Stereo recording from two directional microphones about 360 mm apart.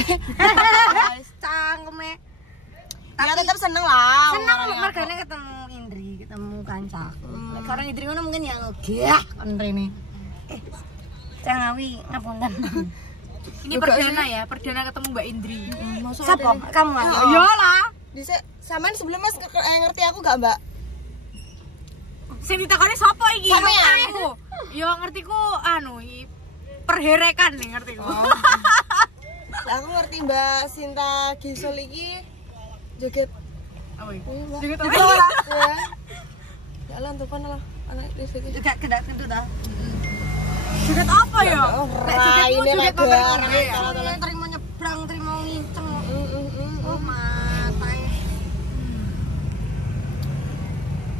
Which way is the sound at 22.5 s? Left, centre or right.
Centre.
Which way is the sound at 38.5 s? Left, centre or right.
Centre.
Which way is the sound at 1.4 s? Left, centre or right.
Centre.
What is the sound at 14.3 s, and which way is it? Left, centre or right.
A woman's voice, centre.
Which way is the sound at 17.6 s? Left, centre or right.
Centre.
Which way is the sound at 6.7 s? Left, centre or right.
Centre.